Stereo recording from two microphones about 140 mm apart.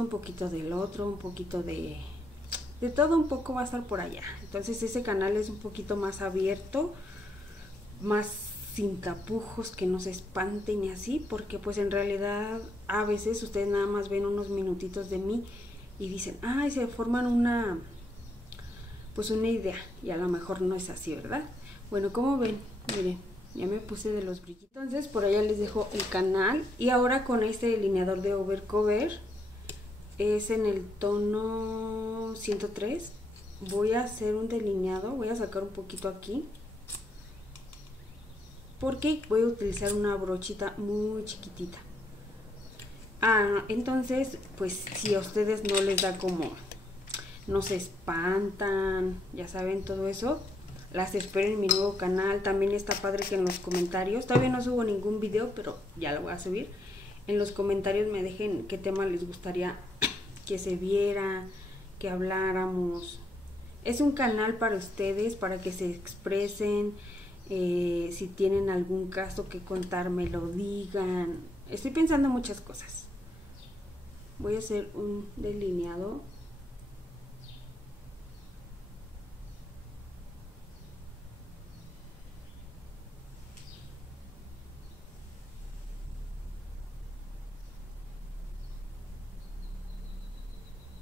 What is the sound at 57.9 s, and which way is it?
A woman's voice, 15° right (ahead or behind).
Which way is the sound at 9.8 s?
15° right (ahead or behind).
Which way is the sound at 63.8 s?
15° right (ahead or behind).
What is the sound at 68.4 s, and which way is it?
A woman's voice, 15° right (ahead or behind).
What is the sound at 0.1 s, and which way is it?
Speech, 20° right (ahead or behind).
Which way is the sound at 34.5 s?
15° right (ahead or behind).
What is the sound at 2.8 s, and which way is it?
Speech, 15° right (ahead or behind).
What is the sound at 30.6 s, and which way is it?
Speech, 20° right (ahead or behind).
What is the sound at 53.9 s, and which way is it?
A woman's voice, 15° right (ahead or behind).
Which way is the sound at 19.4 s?
15° right (ahead or behind).